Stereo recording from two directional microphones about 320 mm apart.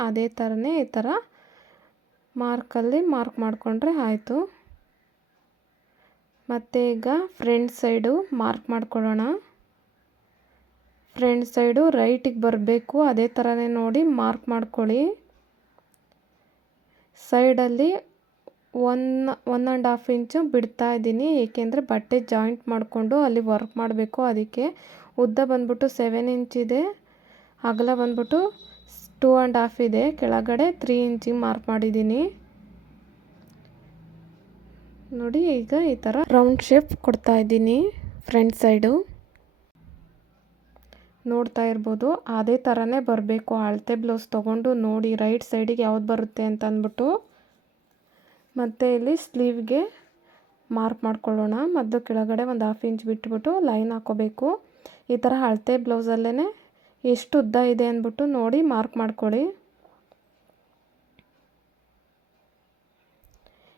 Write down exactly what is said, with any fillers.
ಅದೇ ಥರನೇ ಈ ಥರ ಮಾರ್ಕಲ್ಲಿ ಮಾರ್ಕ್ ಮಾಡಿಕೊಂಡ್ರೆ ಆಯಿತು. ಮತ್ತು ಈಗ ಫ್ರಂಟ್ ಸೈಡು ಮಾರ್ಕ್ ಮಾಡ್ಕೊಳ್ಳೋಣ. ಫ್ರಂಟ್ ಸೈಡು ರೈಟಿಗೆ ಬರಬೇಕು, ಅದೇ ಥರನೇ ನೋಡಿ ಮಾರ್ಕ್ ಮಾಡ್ಕೊಳ್ಳಿ. ಸೈಡಲ್ಲಿ ಒನ್ ಒನ್ ಆ್ಯಂಡ್ ಹಾಫ್ ಇಂಚು ಬಿಡ್ತಾ ಇದ್ದೀನಿ, ಏಕೆಂದರೆ ಬಟ್ಟೆ ಜಾಯಿಂಟ್ ಮಾಡಿಕೊಂಡು ಅಲ್ಲಿ ವರ್ಕ್ ಮಾಡಬೇಕು. ಅದಕ್ಕೆ ಉದ್ದ ಬಂದ್ಬಿಟ್ಟು ಸೆವೆನ್ ಇಂಚ್ ಇದೆ, ಅಗಲ ಬಂದ್ಬಿಟ್ಟು ಟೂ ಆ್ಯಂಡ್ ಹಾಫ್ ಇದೆ, ಕೆಳಗಡೆ ತ್ರೀ ಇಂಚಿಗೆ ಮಾರ್ಕ್ ಮಾಡಿದ್ದೀನಿ ನೋಡಿ. ಈಗ ಈ ಥರ ರೌಂಡ್ ಶೇಪ್ ಕೊಡ್ತಾ ಇದ್ದೀನಿ ಫ್ರಂಟ್ ಸೈಡು, ನೋಡ್ತಾ ಇರ್ಬೋದು. ಅದೇ ಥರನೇ ಬರಬೇಕು. ಅಳತೆ ಬ್ಲೌಸ್ ತೊಗೊಂಡು ನೋಡಿ ರೈಟ್ ಸೈಡಿಗೆ ಯಾವ್ದು ಬರುತ್ತೆ ಅಂತ ಅಂದ್ಬಿಟ್ಟು. ಮತ್ತು ಇಲ್ಲಿ ಸ್ಲೀವ್ಗೆ ಮಾರ್ಕ್ ಮಾಡ್ಕೊಳ್ಳೋಣ. ಮತ್ತು ಕೆಳಗಡೆ ಒಂದು ಹಾಫ್ ಇಂಚ್ ಬಿಟ್ಬಿಟ್ಟು ಲೈನ್ ಹಾಕೋಬೇಕು. ಈ ಥರ ಅಳತೆ ಬ್ಲೌಸಲ್ಲೇ ಎಷ್ಟು ಉದ್ದ ಇದೆ ಅಂದ್ಬಿಟ್ಟು ನೋಡಿ ಮಾರ್ಕ್ ಮಾಡ್ಕೊಳ್ಳಿ.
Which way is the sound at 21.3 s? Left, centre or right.
Centre.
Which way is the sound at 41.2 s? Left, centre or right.
Centre.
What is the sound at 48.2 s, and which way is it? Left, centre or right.
Speech, centre.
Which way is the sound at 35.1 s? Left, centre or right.
Centre.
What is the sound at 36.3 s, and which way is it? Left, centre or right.
Speech, right.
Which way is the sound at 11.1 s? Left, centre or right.
Centre.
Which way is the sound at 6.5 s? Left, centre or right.
Centre.